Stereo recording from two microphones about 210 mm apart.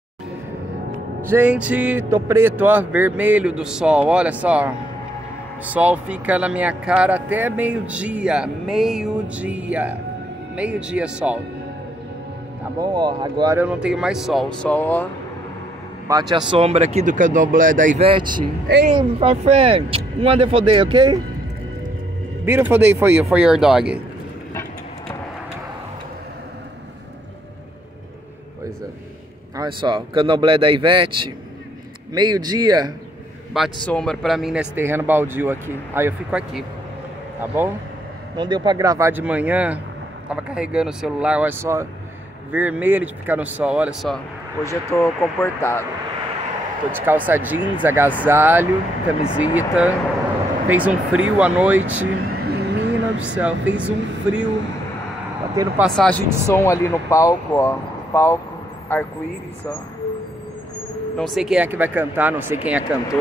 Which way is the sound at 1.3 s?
5° right (ahead or behind).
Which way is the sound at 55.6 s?
15° right (ahead or behind).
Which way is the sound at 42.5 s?
10° right (ahead or behind).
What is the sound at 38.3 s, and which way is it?
Speech, 20° right (ahead or behind).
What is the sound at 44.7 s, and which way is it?
Speech, 10° left (ahead or behind).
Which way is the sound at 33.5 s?
Centre (ahead or behind).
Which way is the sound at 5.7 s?
5° right (ahead or behind).